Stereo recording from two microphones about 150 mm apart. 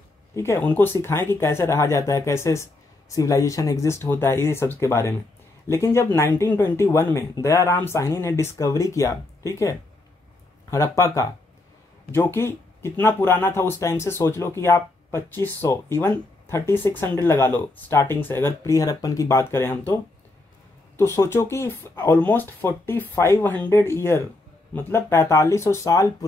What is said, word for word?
ठीक है, उनको सिखाएं कि कैसे रहा जाता है, कैसे सिविलाइजेशन एग्जिस्ट होता है, ये सब के बारे में। लेकिन जब नाइनटीन ट्वेंटी वन में दयाराम साहनी ने डिस्कवरी किया, ठीक है, हड़प्पा का, जो कि कितना पुराना था उस टाइम से, सोच लो कि आप पच्चीस सौ इवन थर्टी सिक्स हंड्रेड लगा लो स्टार्टिंग से, अगर प्री हड़प्पन की बात करें हम तो तो सोचो कि almost forty five hundred year, मतलब पैंतालीस सौ साल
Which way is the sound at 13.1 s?
15° left (ahead or behind).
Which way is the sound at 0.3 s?
20° left (ahead or behind).